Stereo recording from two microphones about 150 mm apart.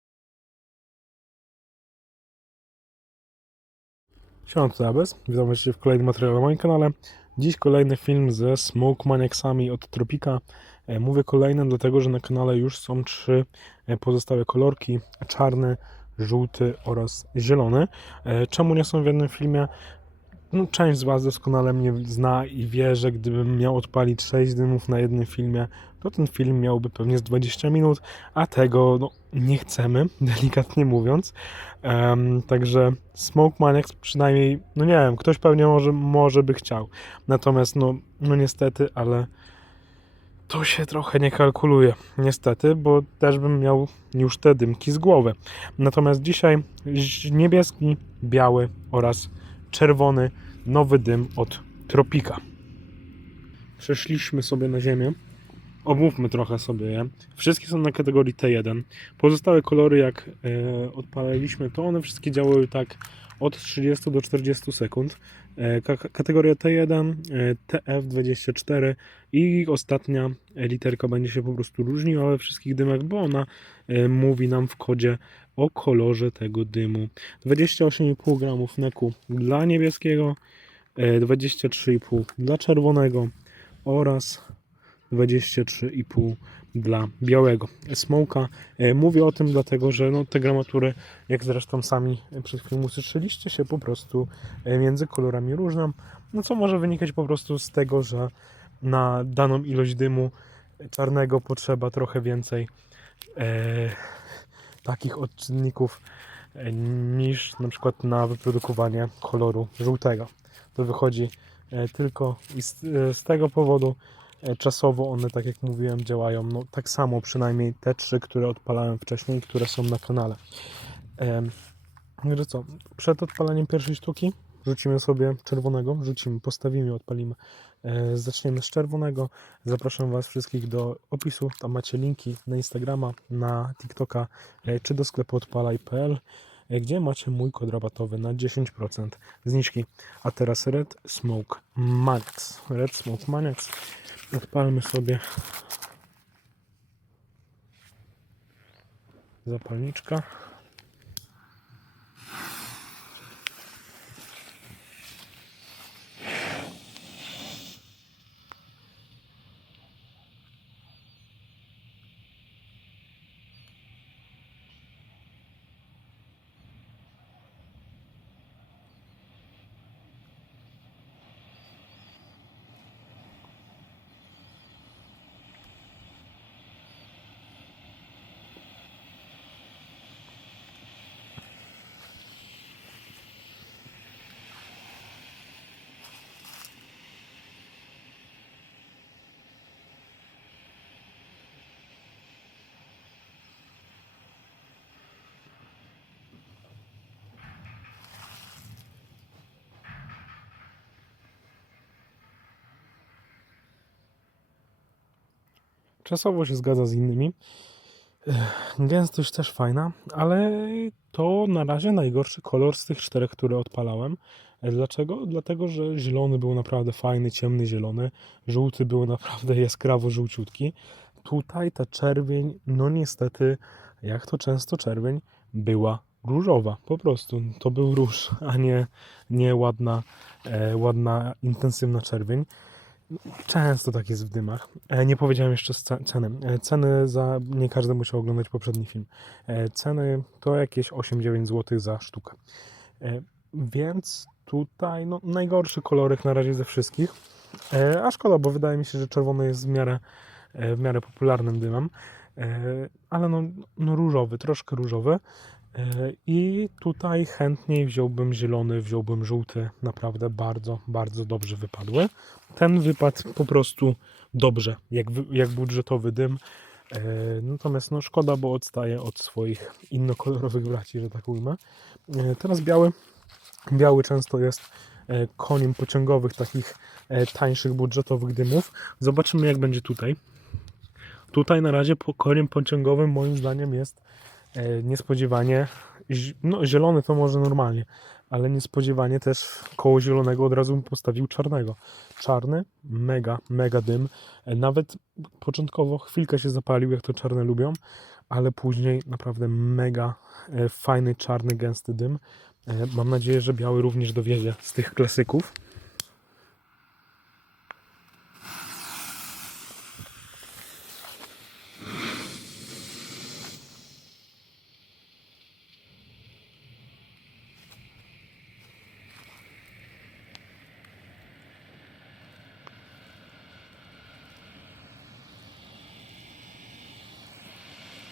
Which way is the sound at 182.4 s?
40° left (ahead or behind).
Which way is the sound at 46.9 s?
10° right (ahead or behind).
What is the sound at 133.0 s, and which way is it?
Speech, 15° right (ahead or behind).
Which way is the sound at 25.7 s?
25° right (ahead or behind).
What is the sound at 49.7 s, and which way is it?
Speech, centre (ahead or behind).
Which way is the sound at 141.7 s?
5° right (ahead or behind).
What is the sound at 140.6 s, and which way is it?
Speech, 15° right (ahead or behind).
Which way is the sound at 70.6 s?
5° right (ahead or behind).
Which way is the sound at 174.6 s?
20° left (ahead or behind).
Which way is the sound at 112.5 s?
15° right (ahead or behind).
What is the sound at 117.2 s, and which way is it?
Speech, 20° right (ahead or behind).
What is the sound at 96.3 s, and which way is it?
Speech, 10° right (ahead or behind).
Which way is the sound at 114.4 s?
30° right (ahead or behind).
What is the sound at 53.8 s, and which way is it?
Speech, 5° right (ahead or behind).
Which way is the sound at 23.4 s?
5° right (ahead or behind).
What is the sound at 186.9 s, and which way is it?
Vehicle, centre (ahead or behind).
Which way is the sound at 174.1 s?
20° left (ahead or behind).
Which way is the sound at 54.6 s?
20° right (ahead or behind).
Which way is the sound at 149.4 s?
25° right (ahead or behind).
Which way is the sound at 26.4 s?
5° left (ahead or behind).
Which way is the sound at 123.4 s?
35° right (ahead or behind).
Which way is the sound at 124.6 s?
20° right (ahead or behind).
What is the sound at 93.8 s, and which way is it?
Speech, 30° right (ahead or behind).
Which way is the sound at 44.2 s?
5° right (ahead or behind).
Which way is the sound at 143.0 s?
Centre (ahead or behind).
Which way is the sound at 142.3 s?
20° right (ahead or behind).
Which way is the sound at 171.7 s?
15° left (ahead or behind).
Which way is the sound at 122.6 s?
15° right (ahead or behind).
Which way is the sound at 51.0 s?
15° right (ahead or behind).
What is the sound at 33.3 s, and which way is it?
Speech, centre (ahead or behind).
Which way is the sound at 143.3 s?
15° right (ahead or behind).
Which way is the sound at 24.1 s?
25° right (ahead or behind).